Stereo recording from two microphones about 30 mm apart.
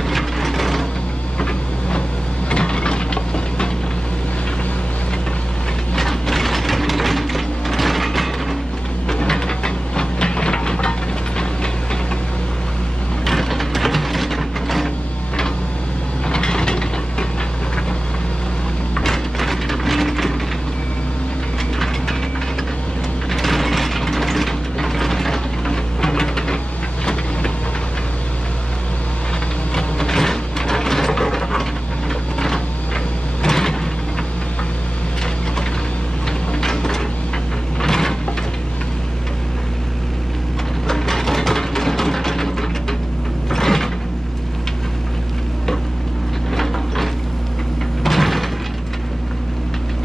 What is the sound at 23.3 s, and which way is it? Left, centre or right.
Vehicle, centre.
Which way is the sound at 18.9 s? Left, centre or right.
Centre.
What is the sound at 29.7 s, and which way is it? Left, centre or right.
Mechanisms, centre.